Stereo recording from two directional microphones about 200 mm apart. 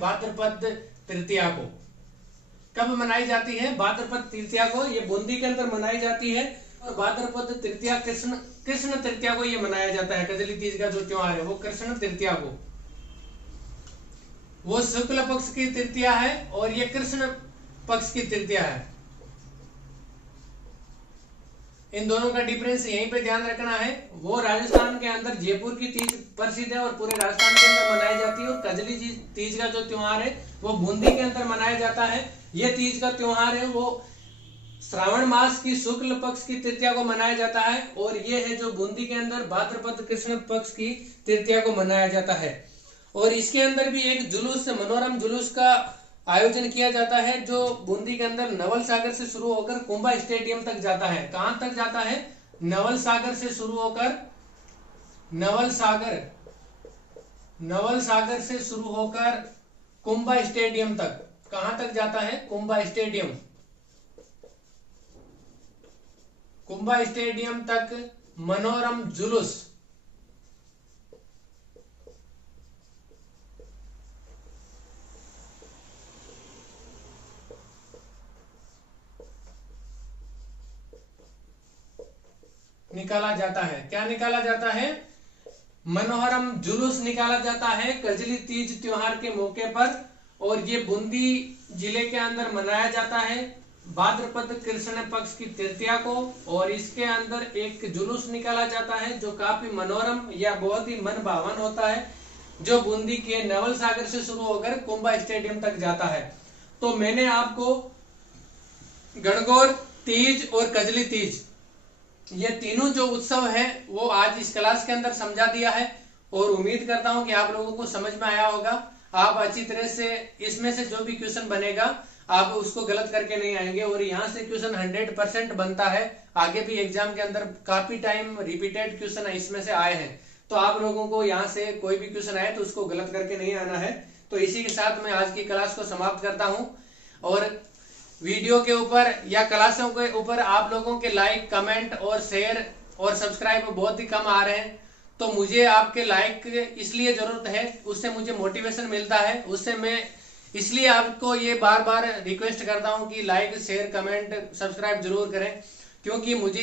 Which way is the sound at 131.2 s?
10° right (ahead or behind).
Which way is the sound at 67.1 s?
Centre (ahead or behind).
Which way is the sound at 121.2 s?
10° right (ahead or behind).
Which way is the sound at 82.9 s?
Centre (ahead or behind).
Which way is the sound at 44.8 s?
20° right (ahead or behind).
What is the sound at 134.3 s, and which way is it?
A man's voice, 10° right (ahead or behind).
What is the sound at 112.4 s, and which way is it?
Speech, 5° right (ahead or behind).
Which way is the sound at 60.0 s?
Centre (ahead or behind).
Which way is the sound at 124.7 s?
10° right (ahead or behind).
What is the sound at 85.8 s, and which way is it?
Speech, centre (ahead or behind).